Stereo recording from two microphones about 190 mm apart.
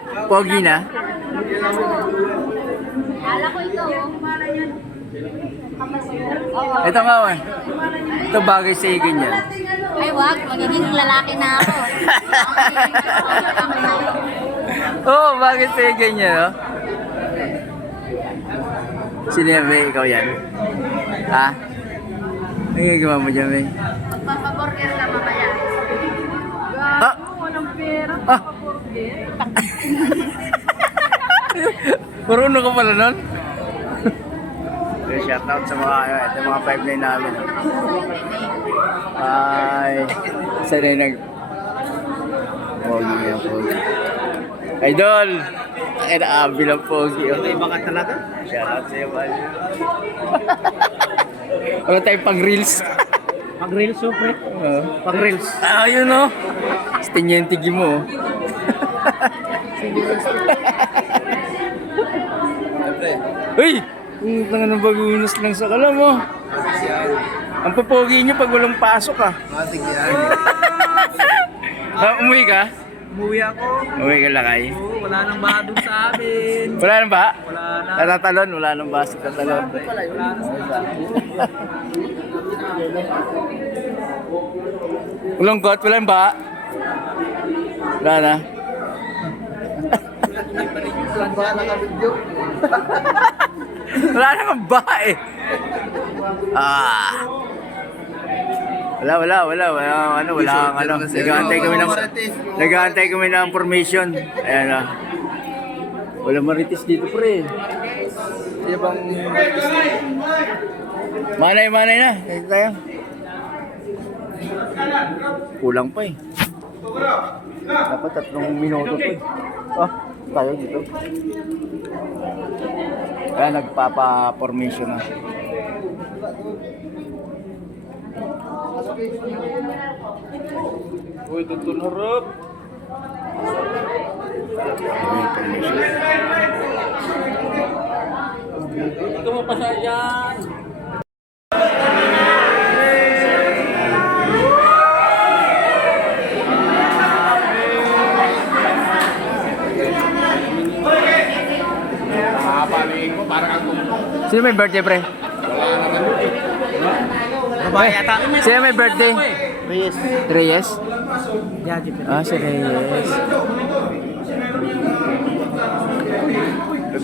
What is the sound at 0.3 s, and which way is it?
Speech, 10° right (ahead or behind).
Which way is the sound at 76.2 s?
10° right (ahead or behind).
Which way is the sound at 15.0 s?
5° right (ahead or behind).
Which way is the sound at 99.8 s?
5° left (ahead or behind).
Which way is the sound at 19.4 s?
15° right (ahead or behind).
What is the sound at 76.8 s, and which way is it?
A man's voice, 30° right (ahead or behind).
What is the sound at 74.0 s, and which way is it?
A man's voice, 30° right (ahead or behind).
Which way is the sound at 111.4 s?
55° right (ahead or behind).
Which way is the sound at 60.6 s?
45° right (ahead or behind).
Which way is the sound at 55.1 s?
10° right (ahead or behind).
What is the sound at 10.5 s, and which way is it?
A woman's voice, 25° right (ahead or behind).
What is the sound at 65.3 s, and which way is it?
Speech, 45° right (ahead or behind).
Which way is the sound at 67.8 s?
30° right (ahead or behind).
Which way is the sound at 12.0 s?
5° right (ahead or behind).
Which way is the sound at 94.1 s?
5° right (ahead or behind).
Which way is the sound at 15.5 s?
15° right (ahead or behind).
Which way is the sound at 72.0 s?
30° right (ahead or behind).